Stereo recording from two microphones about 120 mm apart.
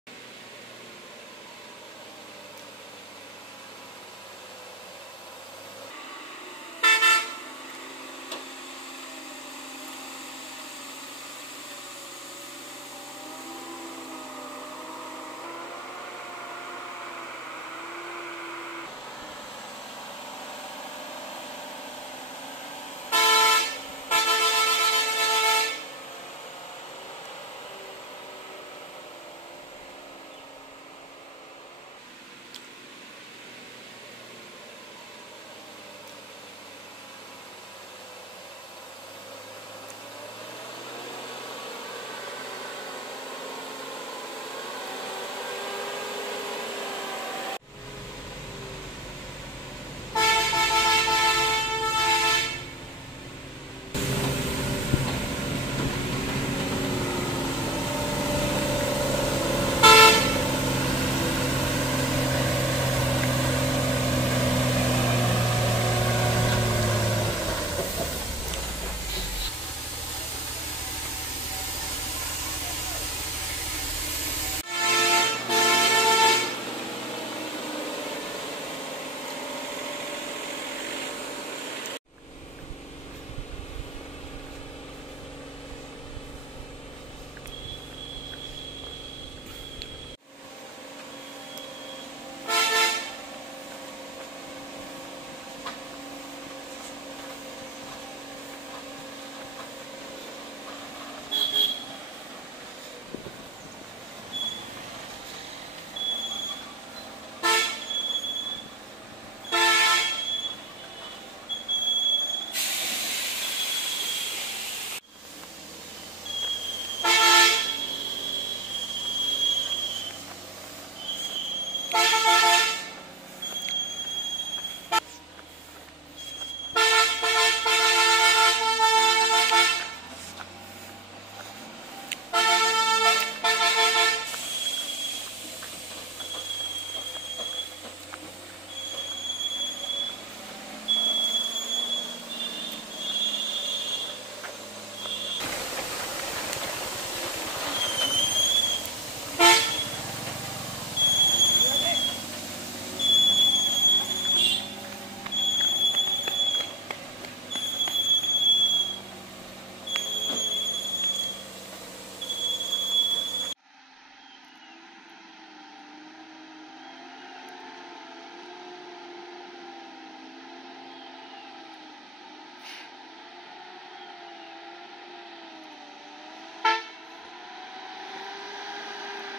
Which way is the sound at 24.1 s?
50° left (ahead or behind).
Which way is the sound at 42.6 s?
35° left (ahead or behind).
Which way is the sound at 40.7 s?
40° left (ahead or behind).